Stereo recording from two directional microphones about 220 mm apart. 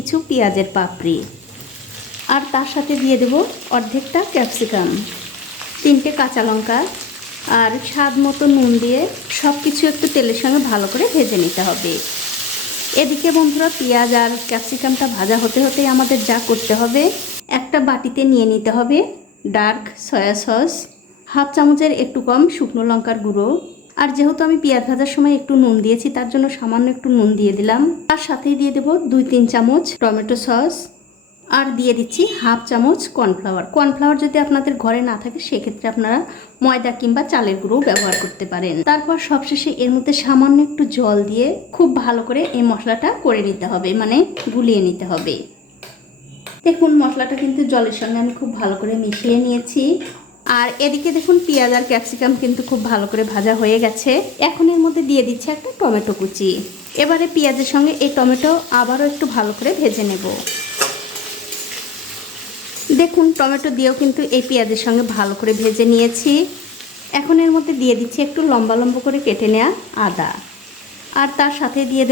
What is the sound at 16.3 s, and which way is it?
Stir, 40° left (ahead or behind).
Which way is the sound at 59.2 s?
40° left (ahead or behind).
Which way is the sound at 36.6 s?
40° left (ahead or behind).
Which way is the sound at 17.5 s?
45° left (ahead or behind).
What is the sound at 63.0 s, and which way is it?
Speech, 40° left (ahead or behind).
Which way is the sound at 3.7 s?
35° left (ahead or behind).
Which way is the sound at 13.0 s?
40° left (ahead or behind).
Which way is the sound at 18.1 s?
45° left (ahead or behind).